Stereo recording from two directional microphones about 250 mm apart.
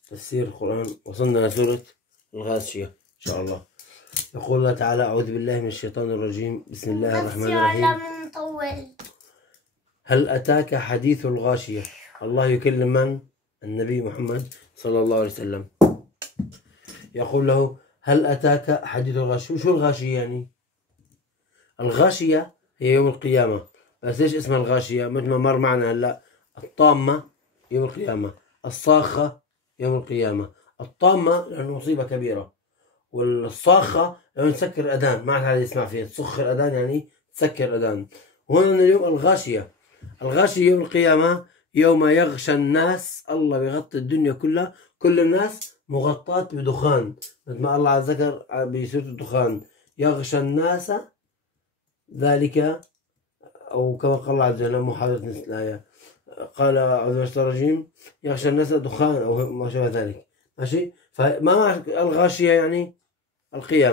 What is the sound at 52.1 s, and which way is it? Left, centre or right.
Speech, left.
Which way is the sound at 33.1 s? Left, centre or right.
Left.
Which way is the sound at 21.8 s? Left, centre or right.
Left.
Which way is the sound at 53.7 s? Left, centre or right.
Left.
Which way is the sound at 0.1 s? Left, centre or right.
Left.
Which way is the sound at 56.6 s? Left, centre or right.
Left.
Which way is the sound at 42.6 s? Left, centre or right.
Left.